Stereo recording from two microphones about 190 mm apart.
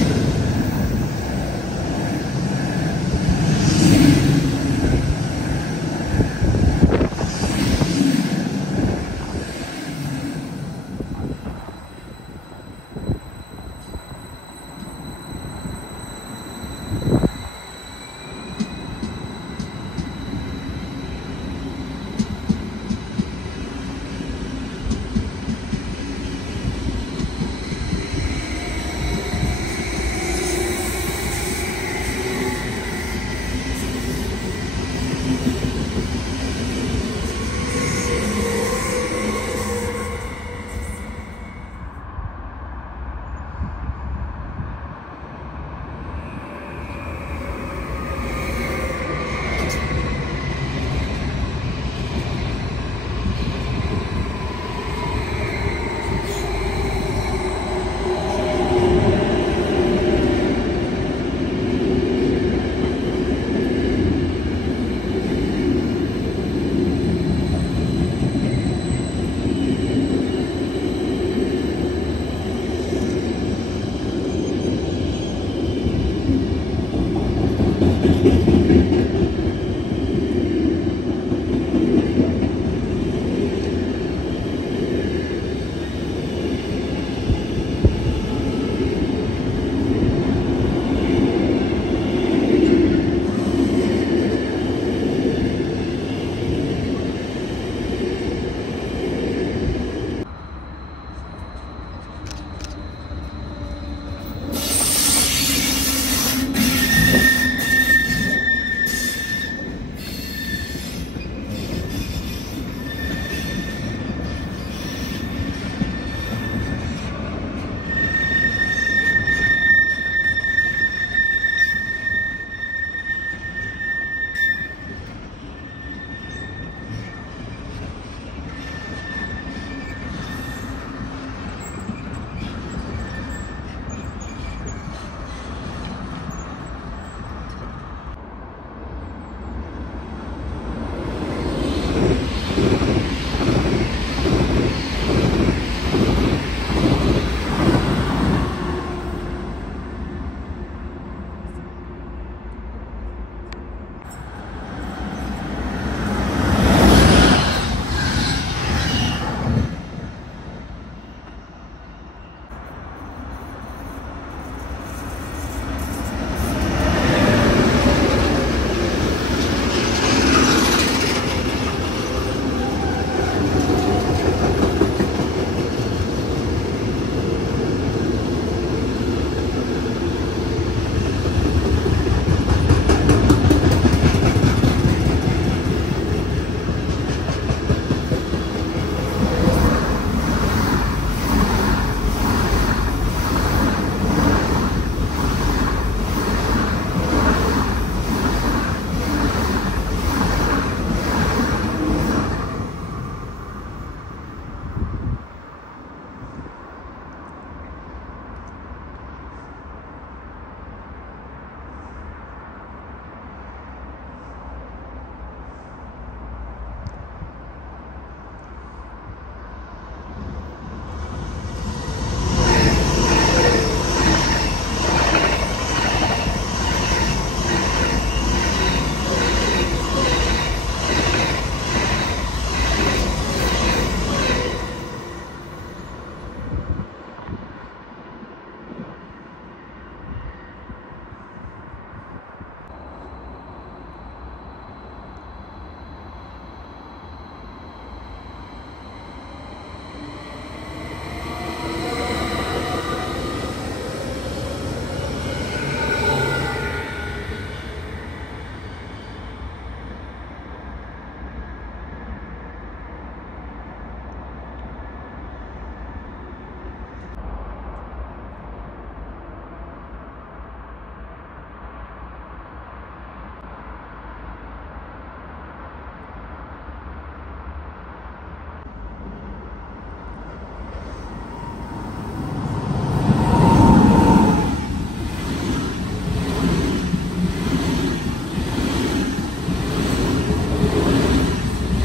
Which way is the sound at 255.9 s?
30° right (ahead or behind).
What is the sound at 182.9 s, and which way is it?
Train, 50° right (ahead or behind).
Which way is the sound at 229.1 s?
50° left (ahead or behind).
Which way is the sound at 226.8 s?
50° left (ahead or behind).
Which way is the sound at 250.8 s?
5° left (ahead or behind).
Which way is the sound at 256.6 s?
Centre (ahead or behind).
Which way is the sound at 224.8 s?
50° left (ahead or behind).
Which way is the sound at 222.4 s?
50° left (ahead or behind).